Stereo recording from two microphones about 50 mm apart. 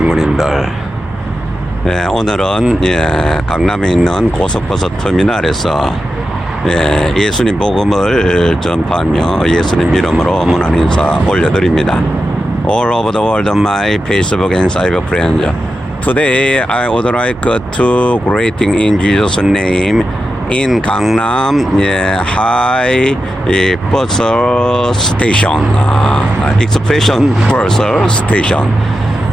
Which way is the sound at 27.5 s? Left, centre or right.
Centre.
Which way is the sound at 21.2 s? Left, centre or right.
Centre.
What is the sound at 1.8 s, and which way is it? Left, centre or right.
Speech, centre.